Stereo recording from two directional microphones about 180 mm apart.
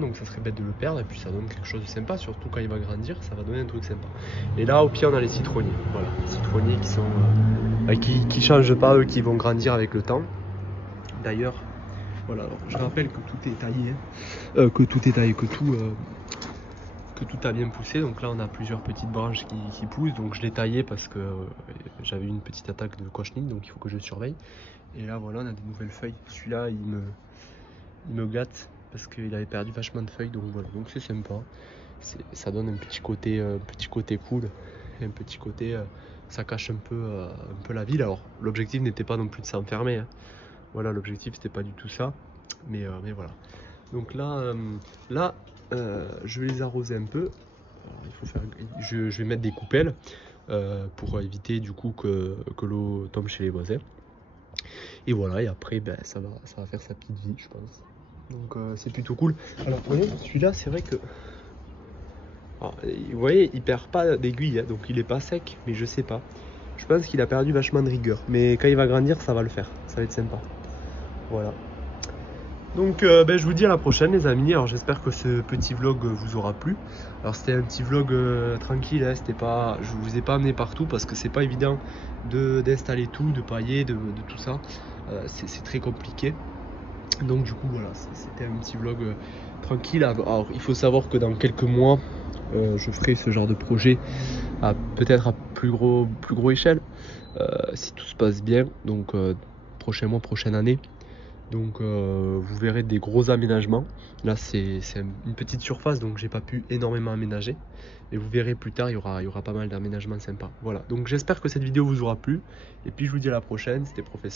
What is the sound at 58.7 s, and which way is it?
Speech, 25° right (ahead or behind).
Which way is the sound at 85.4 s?
Centre (ahead or behind).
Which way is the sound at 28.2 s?
10° left (ahead or behind).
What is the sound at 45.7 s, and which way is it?
Speech, 15° left (ahead or behind).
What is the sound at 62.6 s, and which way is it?
Speech, 5° left (ahead or behind).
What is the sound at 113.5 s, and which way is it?
Speech, centre (ahead or behind).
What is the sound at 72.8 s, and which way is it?
Speech, 10° left (ahead or behind).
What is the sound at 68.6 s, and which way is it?
Speech, 15° left (ahead or behind).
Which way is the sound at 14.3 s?
5° left (ahead or behind).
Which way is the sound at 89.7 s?
5° right (ahead or behind).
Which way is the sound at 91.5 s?
5° left (ahead or behind).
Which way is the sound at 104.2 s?
Centre (ahead or behind).